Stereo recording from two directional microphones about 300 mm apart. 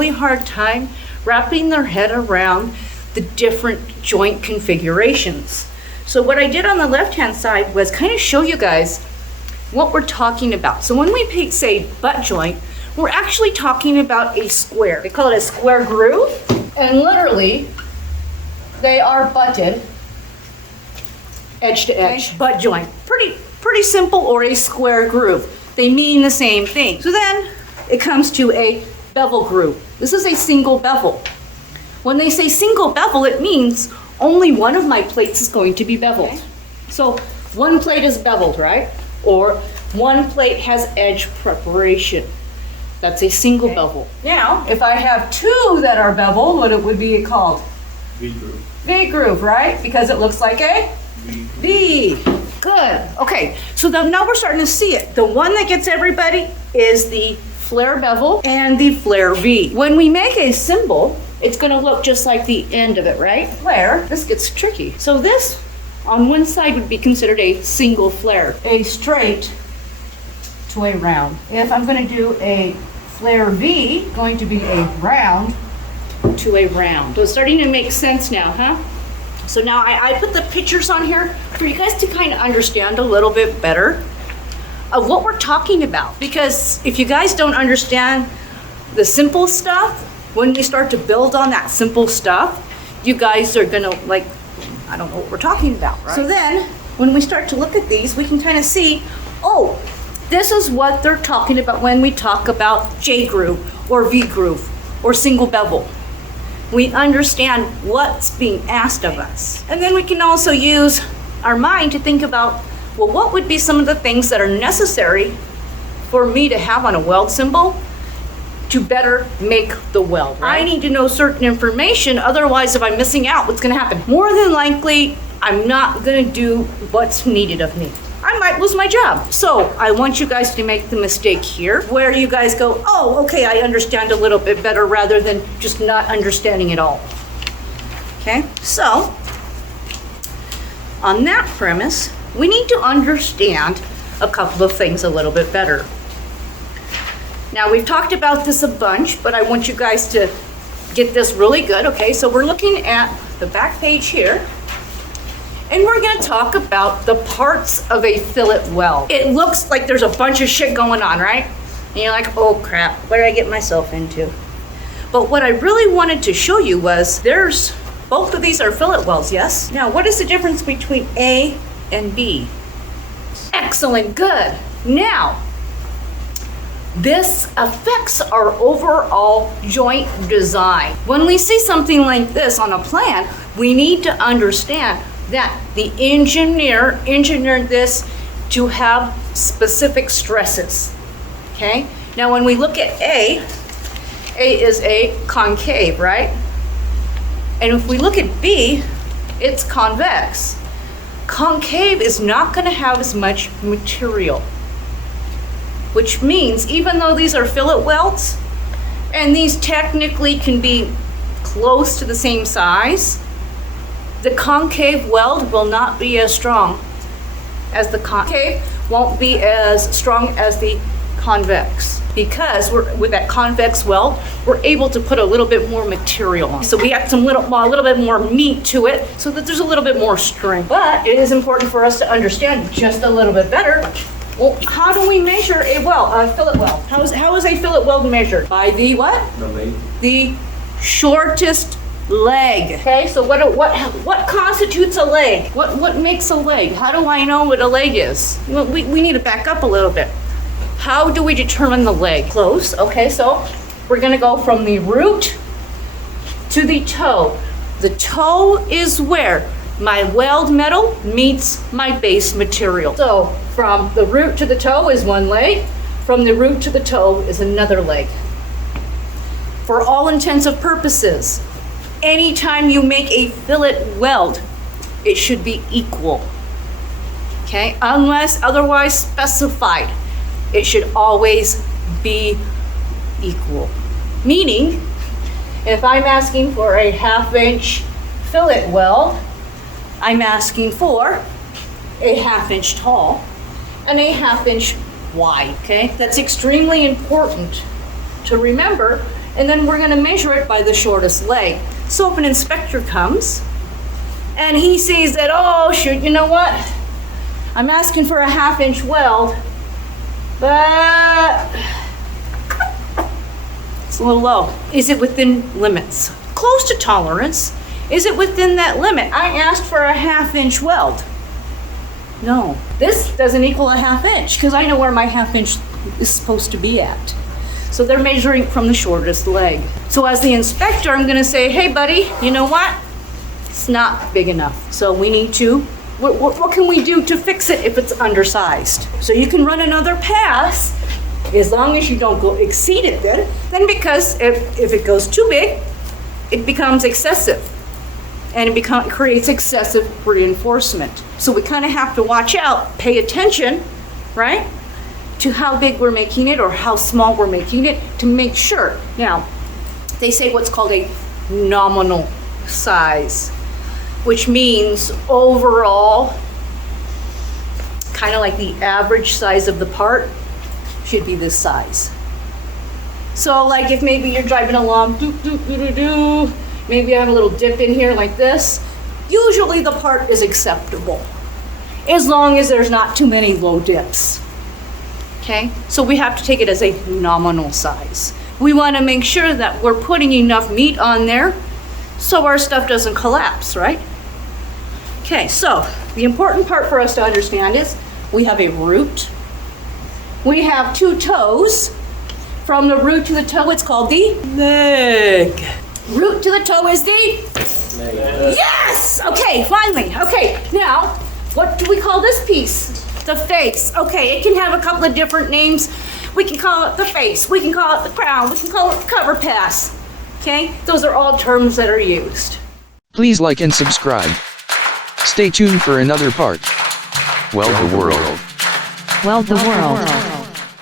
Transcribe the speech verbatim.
really hard time wrapping their head around the different joint configurations. So what I did on the left-hand side was kind of show you guys what we're talking about. So when we say butt joint, we're actually talking about a square. They call it a square groove, and literally they are butted edge to edge. Okay. Butt joint. Pretty, pretty simple, or a square groove. They mean the same thing. So then it comes to a bevel groove. This is a single bevel. When they say single bevel, it means only one of my plates is going to be beveled. Okay. So one plate is beveled, right? Or one plate has edge preparation. That's a single okay. bevel. Now, if I have two that are beveled, what it would be called? V groove. V groove, right? Because it looks like a V. V. Good. Okay, so the, now we're starting to see it. The one that gets everybody is the flare bevel and the flare V. When we make a symbol, it's going to look just like the end of it, right? Flare. This gets tricky. So this on one side would be considered a single flare, a straight to a round. If I'm going to do a flare V, going to be a round to a round. So it's starting to make sense now, huh? So now I, I put the pictures on here for you guys to kind of understand a little bit better of what we're talking about. Because if you guys don't understand the simple stuff, when we start to build on that simple stuff, you guys are gonna like, I don't know what we're talking about, right? So then when we start to look at these, we can kind of see, oh, this is what they're talking about when we talk about J groove or V groove or single bevel. We understand what's being asked of us. And then we can also use our mind to think about, well, what would be some of the things that are necessary for me to have on a weld symbol to better make the weld, right? I need to know certain information, otherwise if I'm missing out, what's gonna happen? More than likely, I'm not gonna do what's needed of me. I might lose my job. So I want you guys to make the mistake here where you guys go, oh, okay, I understand a little bit better rather than just not understanding it all. Okay, so on that premise, we need to understand a couple of things a little bit better. Now we've talked about this a bunch, but I want you guys to get this really good. Okay, so we're looking at the back page here. And we're gonna talk about the parts of a fillet weld. It looks like there's a bunch of shit going on, right? And you're like, oh crap, what did I get myself into? But what I really wanted to show you was there's, both of these are fillet welds, yes? Now, what is the difference between A and B? Excellent, good. Now, this affects our overall joint design. When we see something like this on a plan, we need to understand that the engineer engineered this to have specific stresses, okay? Now when we look at A, A is a concave, right? And if we look at B, it's convex. Concave is not gonna have as much material, which means even though these are fillet welds, and these technically can be close to the same size, the concave weld will not be as strong as the concave won't be as strong as the convex, because we're with that convex weld, we're able to put a little bit more material on. So we have some little, well, a little bit more meat to it, so that there's a little bit more strength. But it is important for us to understand just a little bit better. Well, how do we measure a weld, a fillet weld? How is how is a fillet weld measured? By the what? The leg. The shortest leg. Okay, so what what what constitutes a leg? What what makes a leg? How do I know what a leg is? Well, we we need to back up a little bit. How do we determine the leg? Close. Okay, so we're gonna go from the root to the toe. The toe is where my weld metal meets my base material. So from the root to the toe is one leg. From the root to the toe is another leg. For all intents and purposes, anytime you make a fillet weld, it should be equal. Okay, unless otherwise specified, it should always be equal. Meaning, if I'm asking for a half inch fillet weld, I'm asking for a half inch tall and a half inch wide, okay? That's extremely important to remember. And then we're gonna measure it by the shortest leg. So if an inspector comes and he sees that, oh shoot, you know what? I'm asking for a half inch weld, but it's a little low. Is it within limits? Close to tolerance. Is it within that limit? I asked for a half inch weld. No, this doesn't equal a half inch because I know where my half inch is supposed to be at. So they're measuring from the shortest leg. So as the inspector, I'm gonna say, hey buddy, you know what? It's not big enough. So we need to, what, what, what can we do to fix it if it's undersized? So you can run another pass as long as you don't go exceed it then, then because if, if it goes too big, it becomes excessive. And it become, creates excessive reinforcement. So we kind of have to watch out, pay attention, right, to how big we're making it or how small we're making it to make sure. Now, they say what's called a nominal size, which means overall, kind of like the average size of the part should be this size. So like if maybe you're driving along, doo, doo, doo, doo, doo, maybe I have a little dip in here like this. Usually the part is acceptable, as long as there's not too many low dips. Okay, so we have to take it as a nominal size. We want to make sure that we're putting enough meat on there so our stuff doesn't collapse, right? Okay, so the important part for us to understand is we have a root. We have two toes. From the root to the toe, it's called the leg. Root to the toe is the leg. Yes! Okay, finally. Okay, now, what do we call this piece? The face. Okay, it can have a couple of different names. We can call it the face. We can call it the crown. We can call it the cover pass. Okay, those are all terms that are used. Please like and subscribe. Stay tuned for another part. Weld the world. Weld the world.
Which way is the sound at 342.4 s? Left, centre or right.
Right.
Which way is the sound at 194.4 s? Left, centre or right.
Centre.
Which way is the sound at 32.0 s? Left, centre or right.
Centre.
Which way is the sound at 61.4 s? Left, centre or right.
Left.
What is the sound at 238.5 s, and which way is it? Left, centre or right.
A woman's voice, centre.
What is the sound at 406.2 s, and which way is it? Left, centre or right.
A woman's voice, centre.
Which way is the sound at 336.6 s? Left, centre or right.
Centre.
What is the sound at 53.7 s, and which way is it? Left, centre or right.
A woman's voice, centre.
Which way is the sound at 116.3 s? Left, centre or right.
Centre.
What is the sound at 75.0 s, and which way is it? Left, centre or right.
A woman's voice, centre.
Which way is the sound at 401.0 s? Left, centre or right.
Centre.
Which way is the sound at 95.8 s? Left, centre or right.
Centre.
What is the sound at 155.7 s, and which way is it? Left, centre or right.
A woman's voice, centre.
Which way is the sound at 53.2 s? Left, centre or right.
Centre.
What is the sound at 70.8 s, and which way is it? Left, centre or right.
A woman's voice, centre.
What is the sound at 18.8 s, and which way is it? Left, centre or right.
Speech, centre.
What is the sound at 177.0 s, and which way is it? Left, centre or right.
A woman's voice, centre.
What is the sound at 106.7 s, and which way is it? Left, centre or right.
A woman's voice, centre.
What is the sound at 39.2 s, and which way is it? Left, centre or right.
Speech, left.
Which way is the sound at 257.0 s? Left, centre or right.
Centre.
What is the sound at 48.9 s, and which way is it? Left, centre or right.
A woman's voice, centre.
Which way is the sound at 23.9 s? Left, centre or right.
Centre.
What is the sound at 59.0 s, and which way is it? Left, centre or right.
A woman's voice, centre.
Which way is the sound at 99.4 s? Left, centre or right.
Centre.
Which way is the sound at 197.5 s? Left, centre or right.
Centre.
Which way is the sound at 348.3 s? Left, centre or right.
Centre.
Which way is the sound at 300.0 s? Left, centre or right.
Centre.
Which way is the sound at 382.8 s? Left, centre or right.
Centre.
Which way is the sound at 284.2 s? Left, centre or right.
Centre.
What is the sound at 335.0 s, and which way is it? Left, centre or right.
A woman's voice, centre.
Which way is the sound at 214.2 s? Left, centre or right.
Centre.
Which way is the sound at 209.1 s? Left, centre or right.
Centre.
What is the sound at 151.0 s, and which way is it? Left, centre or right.
A woman's voice, centre.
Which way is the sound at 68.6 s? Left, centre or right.
Centre.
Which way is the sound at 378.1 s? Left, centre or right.
Centre.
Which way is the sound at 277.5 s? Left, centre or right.
Centre.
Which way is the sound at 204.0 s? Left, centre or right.
Centre.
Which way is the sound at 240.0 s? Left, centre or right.
Centre.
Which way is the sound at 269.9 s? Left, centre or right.
Centre.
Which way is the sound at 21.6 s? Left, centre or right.
Centre.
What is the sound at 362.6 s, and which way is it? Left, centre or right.
A woman's voice, centre.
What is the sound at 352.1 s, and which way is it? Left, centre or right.
A woman's voice, centre.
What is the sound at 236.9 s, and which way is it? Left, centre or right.
Speech, right.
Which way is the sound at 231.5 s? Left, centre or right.
Centre.